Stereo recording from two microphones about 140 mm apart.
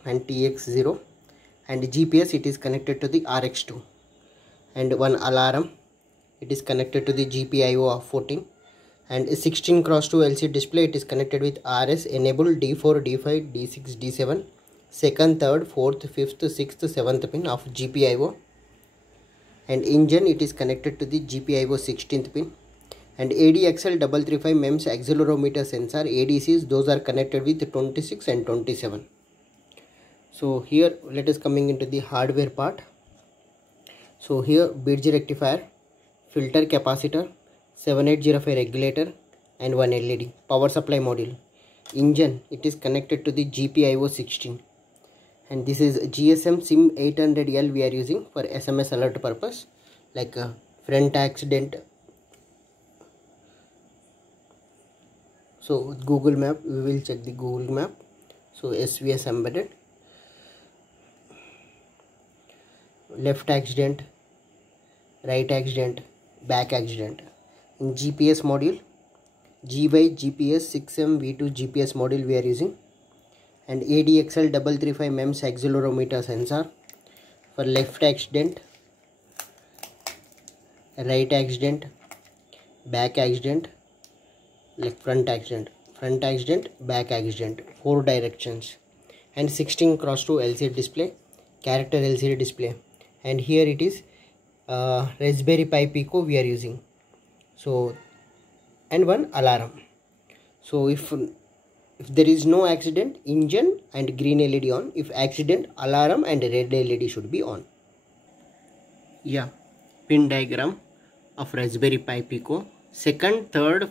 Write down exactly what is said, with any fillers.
and T X zero, and G P S it is connected to the R X two, and one alarm, it is connected to the G P I O of fourteen, and a sixteen cross two L C D display, it is connected with R S enable D four, D five, D six, D seven, second, third, fourth, fifth, sixth, seventh pin of G P I O, and engine it is connected to the G P I O sixteenth pin, and A D X L three thirty-five MEMS accelerometer sensor A D Cs, those are connected with twenty-six and twenty-seven. So here let us coming into the hardware part. So here bridge rectifier, filter capacitor, seven eight zero five regulator, and one L E D. Power supply module. Engine it is connected to the G P I O sixteen, and this is G S M SIM eight hundred L we are using for S M S alert purpose, like uh, front accident. So Google Map, we will check the Google Map. So S V S embedded, left accident, right accident, back accident. In G P S module, G Y G P S six M V two G P S module we are using, and A D X L three thirty-five MEMS accelerometer sensor for left accident, right accident, back accident, like front accident, front accident, back accident, four directions, and sixteen cross two L C D display, character L C D display, and here it is uh, Raspberry Pi Pico we are using. So and one alarm. So if if there is no accident, engine and green L E D on. If accident, alarm and red L E D should be on. Yeah, pin diagram of Raspberry Pi Pico, second, third,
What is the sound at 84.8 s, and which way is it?
Speech, 5° left (ahead or behind).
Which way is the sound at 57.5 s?
20° left (ahead or behind).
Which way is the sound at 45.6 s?
10° left (ahead or behind).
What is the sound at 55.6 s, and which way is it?
Speech, 10° left (ahead or behind).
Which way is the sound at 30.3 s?
10° left (ahead or behind).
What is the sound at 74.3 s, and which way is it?
Speech, 5° left (ahead or behind).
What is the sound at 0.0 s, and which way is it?
Speech, 10° left (ahead or behind).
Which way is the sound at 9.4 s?
Centre (ahead or behind).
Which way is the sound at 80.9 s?
5° left (ahead or behind).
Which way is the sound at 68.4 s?
5° left (ahead or behind).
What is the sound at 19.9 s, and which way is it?
Speech, 5° left (ahead or behind).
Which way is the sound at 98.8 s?
10° left (ahead or behind).